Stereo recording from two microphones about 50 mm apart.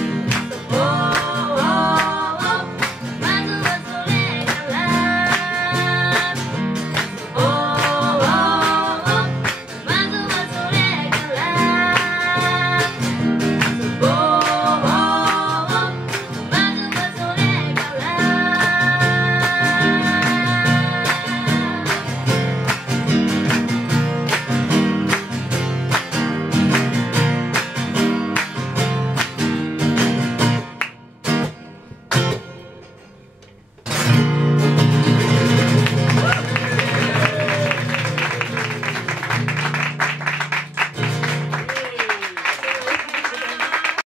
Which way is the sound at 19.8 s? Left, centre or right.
Right.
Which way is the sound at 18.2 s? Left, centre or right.
Right.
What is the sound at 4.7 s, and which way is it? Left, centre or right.
Music, right.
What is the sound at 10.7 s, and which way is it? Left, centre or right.
Music, right.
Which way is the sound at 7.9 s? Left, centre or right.
Right.